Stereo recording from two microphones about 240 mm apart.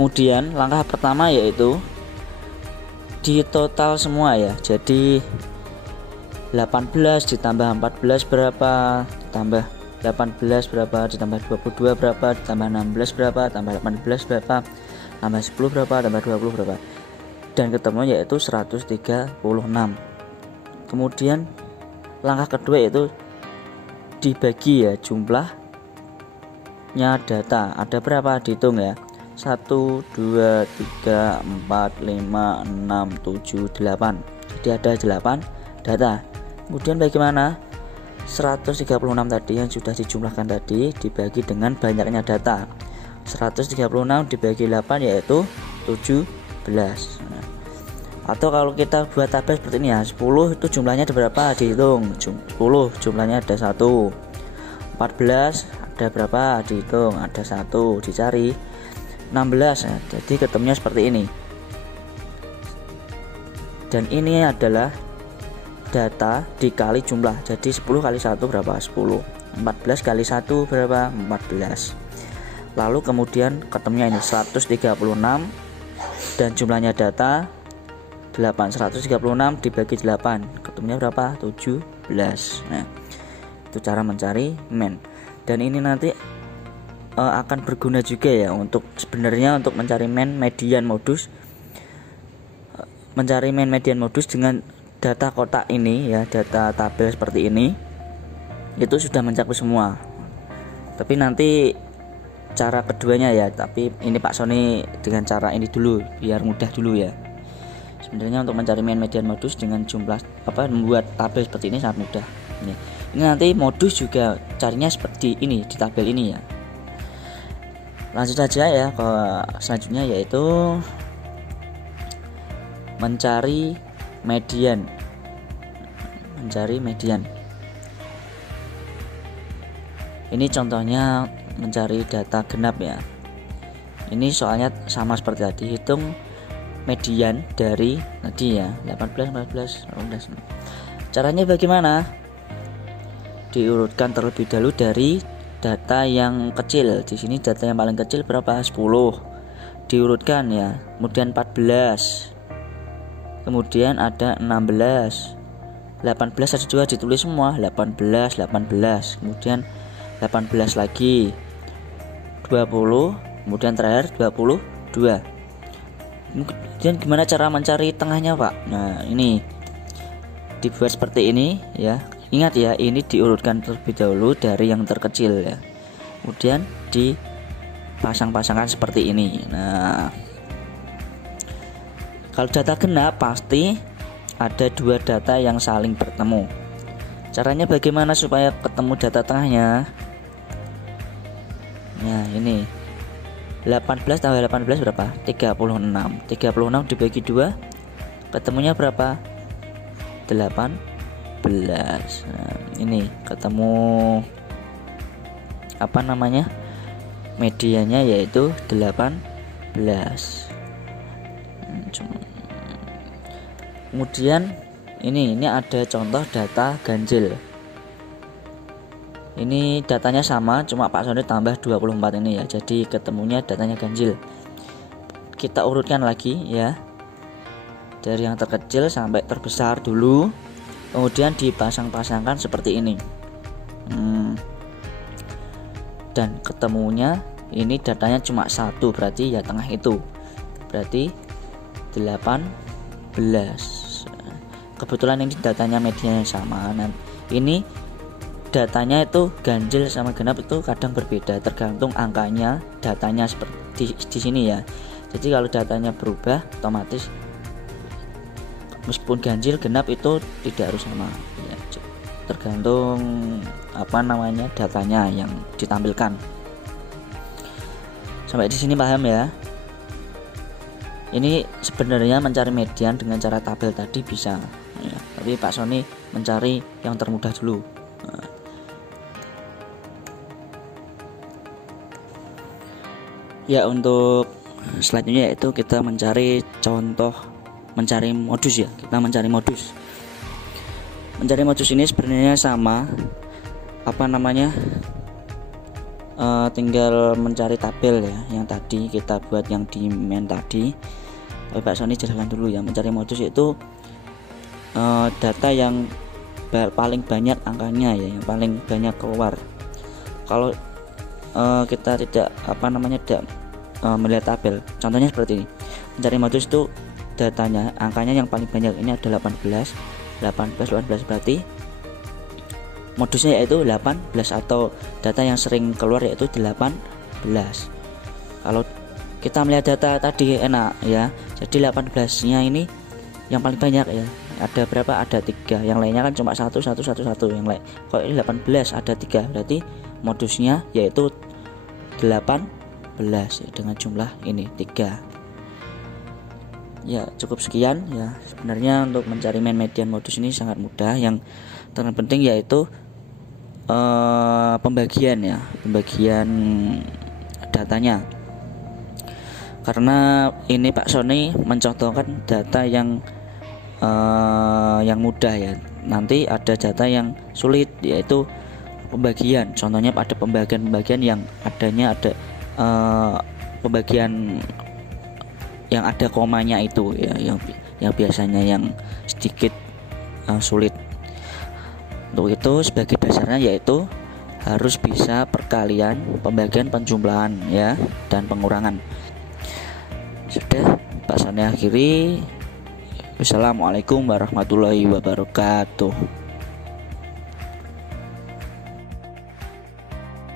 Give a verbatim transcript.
Kemudian langkah pertama yaitu di total semua ya, jadi delapan belas ditambah empat belas berapa, tambah delapan belas berapa, ditambah dua puluh dua berapa, ditambah enam belas berapa, tambah delapan belas berapa, tambah sepuluh berapa, tambah dua puluh berapa, dan ketemu yaitu seratus tiga puluh enam. Kemudian langkah kedua yaitu dibagi ya, jumlahnya data ada berapa, dihitung ya, satu, dua, tiga, empat, lima, enam, tujuh, delapan. Jadi ada delapan data. Kemudian bagaimana? seratus tiga puluh enam tadi yang sudah dijumlahkan tadi dibagi dengan banyaknya data. seratus tiga puluh enam dibagi delapan yaitu tujuh belas. Nah, atau kalau kita buat tabel seperti ini ya, sepuluh itu jumlahnya ada berapa, dihitung. sepuluh jumlahnya ada satu. empat belas ada berapa, dihitung, ada satu, dicari. enam belas ya, jadi ketemunya seperti ini. Dan ini adalah data dikali jumlah, jadi sepuluh kali satu berapa, sepuluh. empat belas kali satu berapa, empat belas. Lalu kemudian ketemunya ini seratus tiga puluh enam dan jumlahnya data delapan. Seratus tiga puluh enam dibagi delapan ketemunya berapa, tujuh belas. Nah, itu cara mencari men. Dan ini nanti Uh, akan berguna juga ya untuk sebenarnya untuk mencari mean, median, modus, uh, mencari mean, median, modus dengan data kotak ini ya, data tabel seperti ini itu sudah mencakup semua. Tapi nanti cara keduanya ya, tapi ini Pak Sony dengan cara ini dulu biar mudah dulu ya. Sebenarnya untuk mencari mean, median, modus dengan jumlah apa, membuat tabel seperti ini sangat mudah. Ini, ini nanti modus juga carinya seperti ini di tabel ini ya. Lanjut saja ya ke selanjutnya yaitu mencari median. Mencari median. Ini contohnya mencari data genap ya. Ini soalnya sama seperti tadi, hitung median dari tadi ya, delapan belas, empat belas, delapan belas. Caranya bagaimana? Diurutkan terlebih dahulu dari data yang kecil. Di sini data yang paling kecil berapa? sepuluh. Diurutkan ya. Kemudian empat belas. Kemudian ada enam belas. delapan belas ada juga ditulis semua, delapan belas, delapan belas. Kemudian delapan belas lagi. dua puluh, kemudian terakhir dua puluh dua. Kemudian gimana cara mencari tengahnya, Pak? Nah, ini dibuat seperti ini ya. Ingat ya, ini diurutkan terlebih dahulu dari yang terkecil ya. Kemudian dipasang-pasangkan seperti ini. Nah, kalau data genap pasti ada dua data yang saling bertemu. Caranya bagaimana supaya ketemu data tengahnya? Nah, ini delapan belas tambah delapan belas berapa? tiga puluh enam. tiga puluh enam dibagi dua ketemunya berapa? delapan belas. Nah, ini ketemu apa namanya, medianya yaitu delapan belas. Kemudian ini ini ada contoh data ganjil. Ini datanya sama, cuma Pak Sony tambah dua puluh empat ini ya. Jadi ketemunya datanya ganjil. Kita urutkan lagi ya. Dari yang terkecil sampai terbesar dulu. Kemudian dipasang-pasangkan seperti ini. Hmm. Dan ketemunya ini datanya cuma satu, berarti ya tengah itu. Berarti delapan belas. Kebetulan ini datanya medianya sama. Nah, ini datanya itu ganjil sama genap itu kadang berbeda tergantung angkanya datanya seperti di, di sini ya. Jadi kalau datanya berubah otomatis meskipun ganjil genap itu tidak harus sama ya, tergantung apa namanya datanya yang ditampilkan. Sampai di sini paham ya? Ini sebenarnya mencari median dengan cara tabel tadi bisa ya, tapi Pak Sony mencari yang termudah dulu. Nah, ya untuk selanjutnya yaitu kita mencari contoh mencari modus ya. Kita mencari modus. Mencari modus ini sebenarnya sama apa namanya e, tinggal mencari tabel ya. Yang tadi kita buat yang di main tadi. Tapi Pak Sony jelaskan dulu ya. Mencari modus itu e, data yang paling banyak angkanya ya, yang paling banyak keluar. Kalau Uh, kita tidak apa namanya tidak uh, melihat tabel, contohnya seperti ini. Mencari modus itu datanya angkanya yang paling banyak ini ada delapan belas delapan belas delapan belas, berarti modusnya yaitu delapan belas atau data yang sering keluar yaitu delapan belas. Kalau kita melihat data tadi enak ya, jadi delapan belas nya ini yang paling banyak ya. Ada berapa? Ada tiga, yang lainnya kan cuma satu satu satu satu. Yang lain kok ini delapan belas ada tiga, berarti modusnya yaitu delapan belas ya, dengan jumlah ini tiga. Ya cukup sekian ya. Sebenarnya untuk mencari main median modus ini sangat mudah. Yang terpenting yaitu eh, pembagian ya, pembagian datanya. Karena ini Pak Sony mencontohkan data yang eh, yang mudah ya. Nanti ada data yang sulit yaitu pembagian. Contohnya ada pembagian-pembagian yang adanya ada uh, pembagian yang ada komanya itu ya, yang yang biasanya yang sedikit uh, sulit. Untuk itu sebagai dasarnya yaitu harus bisa perkalian, pembagian, penjumlahan ya, dan pengurangan. Sudah Pak Sony akhiri. Wassalamualaikum warahmatullahi wabarakatuh.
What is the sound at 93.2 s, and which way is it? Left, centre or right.
Speech, left.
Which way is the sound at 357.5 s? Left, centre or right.
Left.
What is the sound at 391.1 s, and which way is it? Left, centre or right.
Speech, left.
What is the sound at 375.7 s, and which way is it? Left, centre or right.
Speech, left.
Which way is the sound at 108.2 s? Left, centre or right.
Left.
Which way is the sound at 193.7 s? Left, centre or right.
Left.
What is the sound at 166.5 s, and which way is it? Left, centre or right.
Speech, left.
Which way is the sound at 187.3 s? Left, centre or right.
Left.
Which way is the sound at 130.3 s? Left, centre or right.
Left.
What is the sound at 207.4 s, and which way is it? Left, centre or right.
Speech, left.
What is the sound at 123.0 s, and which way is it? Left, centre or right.
Speech, centre.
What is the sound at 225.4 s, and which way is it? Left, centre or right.
Speech, left.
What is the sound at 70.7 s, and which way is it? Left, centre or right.
Speech, left.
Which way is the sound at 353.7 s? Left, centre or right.
Left.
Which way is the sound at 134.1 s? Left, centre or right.
Left.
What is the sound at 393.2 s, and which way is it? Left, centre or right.
Speech, left.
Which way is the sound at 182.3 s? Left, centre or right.
Left.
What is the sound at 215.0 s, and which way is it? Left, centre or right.
Speech, left.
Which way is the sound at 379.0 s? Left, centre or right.
Left.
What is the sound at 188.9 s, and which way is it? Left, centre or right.
Speech, left.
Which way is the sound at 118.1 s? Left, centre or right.
Centre.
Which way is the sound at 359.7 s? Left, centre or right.
Left.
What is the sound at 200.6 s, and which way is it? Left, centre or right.
Speech, left.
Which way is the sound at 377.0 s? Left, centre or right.
Left.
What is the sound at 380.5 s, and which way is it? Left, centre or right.
Speech, left.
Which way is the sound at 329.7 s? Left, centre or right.
Left.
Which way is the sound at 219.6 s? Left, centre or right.
Left.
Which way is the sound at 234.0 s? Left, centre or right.
Centre.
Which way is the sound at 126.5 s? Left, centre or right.
Centre.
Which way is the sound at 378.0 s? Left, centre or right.
Left.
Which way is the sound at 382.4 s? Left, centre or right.
Left.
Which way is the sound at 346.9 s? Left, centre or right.
Centre.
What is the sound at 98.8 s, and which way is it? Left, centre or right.
Speech, left.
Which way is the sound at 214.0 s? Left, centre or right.
Centre.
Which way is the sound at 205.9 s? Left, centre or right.
Left.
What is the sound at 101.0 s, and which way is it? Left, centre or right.
Speech, left.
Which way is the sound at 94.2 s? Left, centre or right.
Left.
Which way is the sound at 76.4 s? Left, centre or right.
Left.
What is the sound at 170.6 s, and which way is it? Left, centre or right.
Speech, left.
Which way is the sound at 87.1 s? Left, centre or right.
Left.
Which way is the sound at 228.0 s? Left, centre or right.
Left.